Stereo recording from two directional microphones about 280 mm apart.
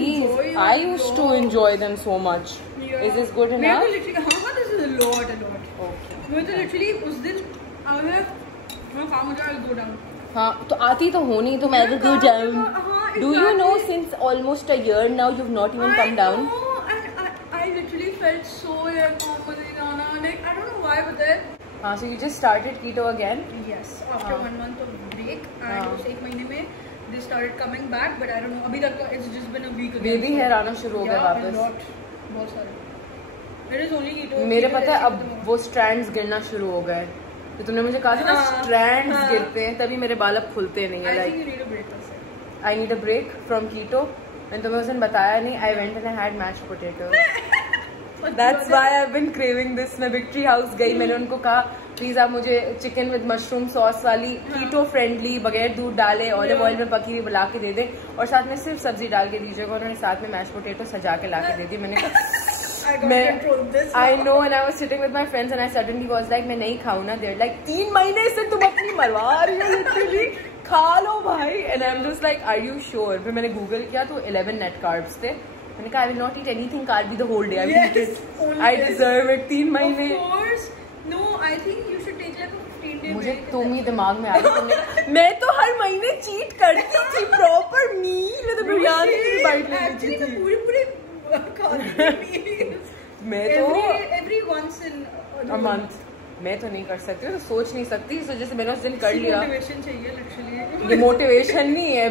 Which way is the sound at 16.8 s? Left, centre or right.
Left.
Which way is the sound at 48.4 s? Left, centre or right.
Centre.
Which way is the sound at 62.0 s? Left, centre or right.
Left.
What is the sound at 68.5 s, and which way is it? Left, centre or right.
Speech, left.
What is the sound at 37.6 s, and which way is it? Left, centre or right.
A woman's voice, centre.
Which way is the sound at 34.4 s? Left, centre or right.
Centre.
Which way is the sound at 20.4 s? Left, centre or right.
Left.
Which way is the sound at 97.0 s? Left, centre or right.
Centre.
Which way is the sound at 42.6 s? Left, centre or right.
Centre.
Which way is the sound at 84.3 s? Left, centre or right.
Left.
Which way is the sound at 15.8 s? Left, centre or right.
Left.